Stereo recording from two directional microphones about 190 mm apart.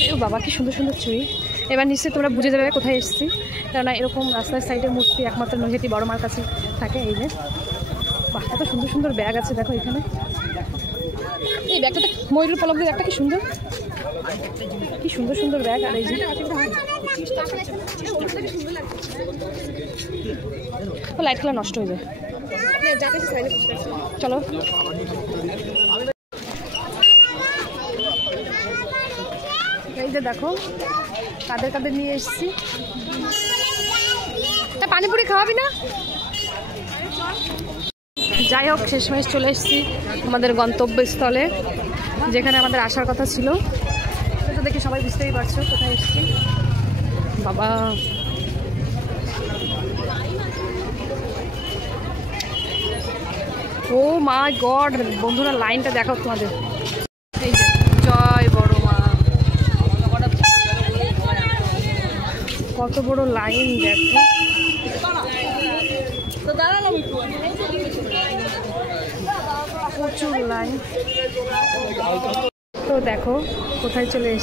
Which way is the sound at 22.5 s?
35° right (ahead or behind).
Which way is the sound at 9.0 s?
Centre (ahead or behind).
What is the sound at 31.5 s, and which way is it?
Speech, 15° right (ahead or behind).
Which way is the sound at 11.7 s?
20° right (ahead or behind).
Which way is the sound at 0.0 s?
5° right (ahead or behind).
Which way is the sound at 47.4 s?
25° right (ahead or behind).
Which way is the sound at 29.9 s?
10° right (ahead or behind).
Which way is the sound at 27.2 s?
20° left (ahead or behind).